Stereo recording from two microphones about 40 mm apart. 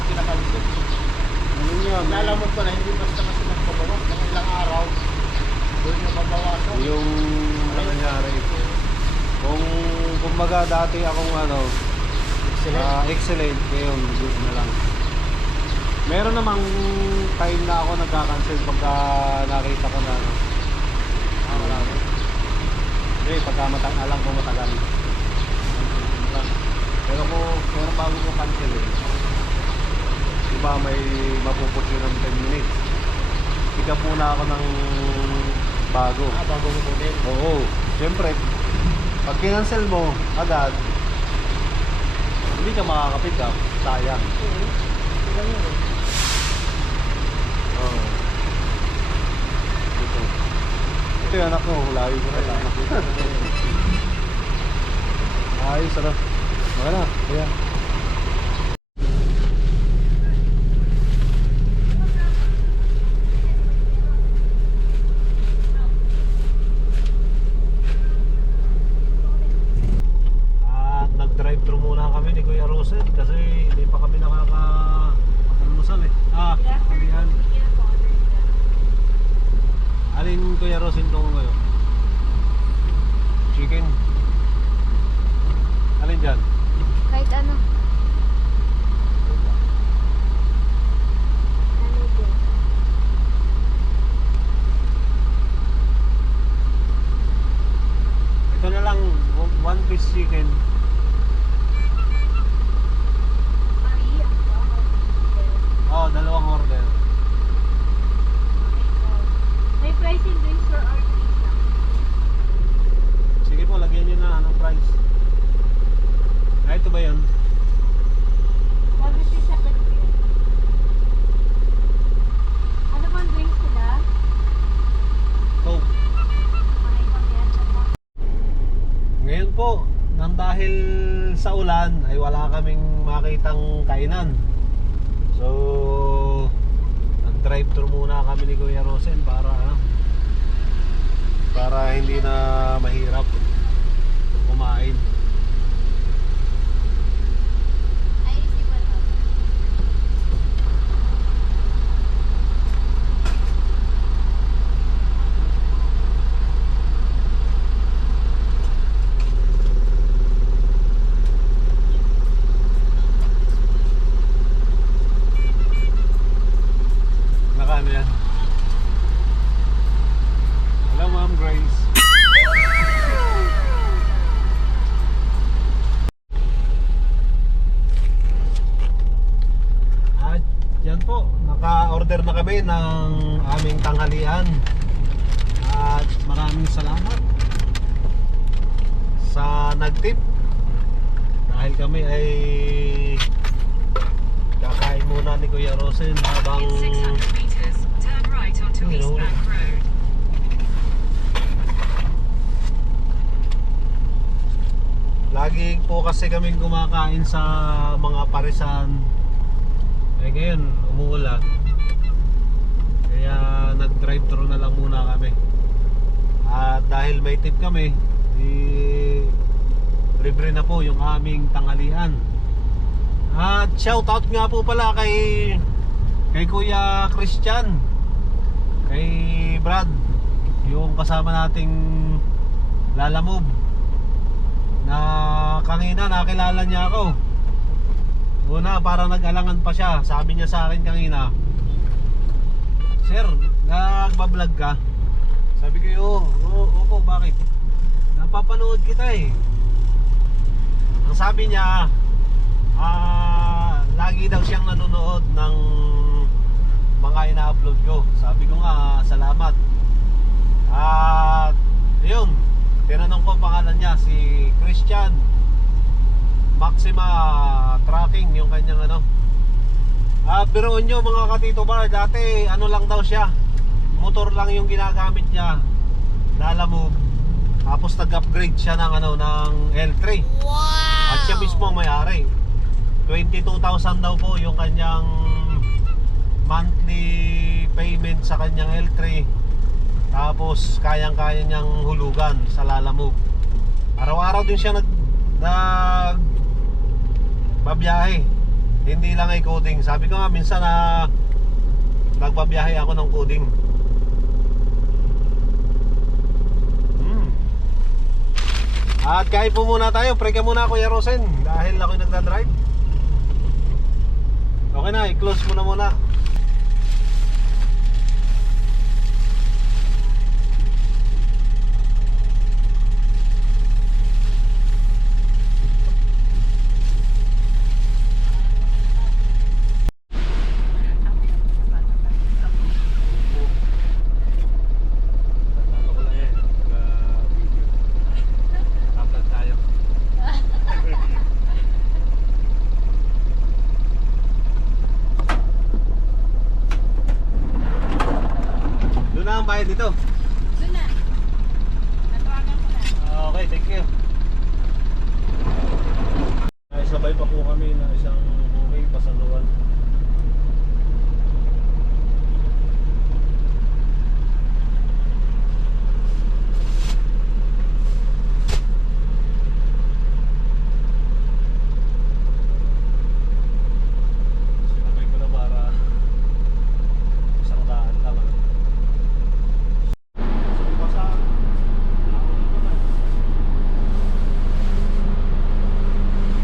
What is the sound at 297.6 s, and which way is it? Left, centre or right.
Speech, centre.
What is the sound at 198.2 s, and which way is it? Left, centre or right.
Vehicle, left.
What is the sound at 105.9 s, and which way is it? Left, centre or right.
Vehicle, centre.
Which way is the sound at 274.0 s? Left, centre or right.
Centre.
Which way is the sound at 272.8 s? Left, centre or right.
Centre.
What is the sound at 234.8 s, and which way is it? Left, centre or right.
Speech, left.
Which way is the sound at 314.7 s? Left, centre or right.
Centre.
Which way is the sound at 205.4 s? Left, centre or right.
Centre.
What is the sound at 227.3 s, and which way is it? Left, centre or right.
Speech, left.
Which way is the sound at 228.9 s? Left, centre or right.
Left.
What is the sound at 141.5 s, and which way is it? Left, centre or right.
Speech, centre.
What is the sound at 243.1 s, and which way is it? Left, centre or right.
Speech, left.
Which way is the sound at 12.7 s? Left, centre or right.
Centre.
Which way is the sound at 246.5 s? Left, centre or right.
Left.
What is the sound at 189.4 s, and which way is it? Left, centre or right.
Speech, centre.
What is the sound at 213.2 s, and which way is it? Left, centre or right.
Speech, left.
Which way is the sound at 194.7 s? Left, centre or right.
Centre.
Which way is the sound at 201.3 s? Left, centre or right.
Centre.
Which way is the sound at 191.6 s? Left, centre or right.
Centre.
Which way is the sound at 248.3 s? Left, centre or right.
Left.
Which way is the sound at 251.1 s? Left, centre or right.
Left.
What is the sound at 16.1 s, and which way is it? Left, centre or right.
Speech, centre.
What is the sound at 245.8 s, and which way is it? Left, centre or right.
Speech, centre.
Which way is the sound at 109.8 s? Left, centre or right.
Left.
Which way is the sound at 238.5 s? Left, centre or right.
Left.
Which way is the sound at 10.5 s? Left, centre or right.
Centre.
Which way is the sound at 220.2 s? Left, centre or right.
Centre.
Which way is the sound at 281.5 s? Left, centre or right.
Centre.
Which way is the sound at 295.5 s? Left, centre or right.
Centre.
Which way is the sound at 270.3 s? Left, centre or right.
Centre.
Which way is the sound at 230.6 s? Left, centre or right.
Left.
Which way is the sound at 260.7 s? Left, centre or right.
Left.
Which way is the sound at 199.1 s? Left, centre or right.
Centre.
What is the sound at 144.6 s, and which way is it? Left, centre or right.
Speech, centre.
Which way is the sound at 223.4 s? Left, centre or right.
Centre.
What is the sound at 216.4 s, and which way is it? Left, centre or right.
Speech, centre.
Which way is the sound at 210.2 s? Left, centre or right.
Centre.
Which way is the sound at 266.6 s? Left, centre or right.
Left.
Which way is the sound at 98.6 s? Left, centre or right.
Left.